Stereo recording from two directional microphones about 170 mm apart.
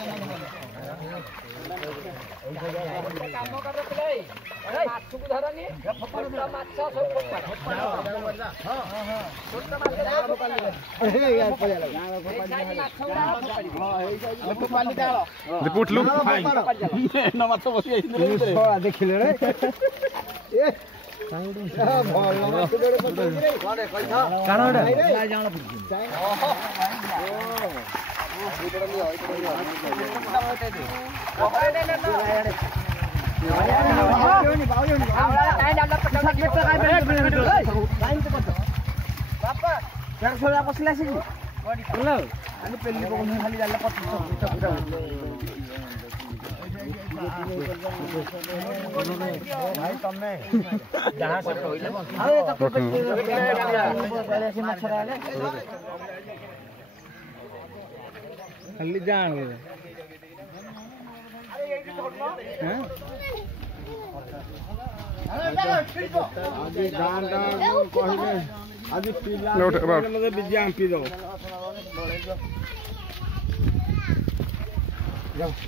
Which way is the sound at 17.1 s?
30° left (ahead or behind).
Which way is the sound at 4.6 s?
5° right (ahead or behind).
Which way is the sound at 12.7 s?
40° left (ahead or behind).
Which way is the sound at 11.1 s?
70° left (ahead or behind).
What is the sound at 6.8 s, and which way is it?
Speech, 5° right (ahead or behind).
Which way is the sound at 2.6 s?
5° right (ahead or behind).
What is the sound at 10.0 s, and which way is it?
Speech, 30° left (ahead or behind).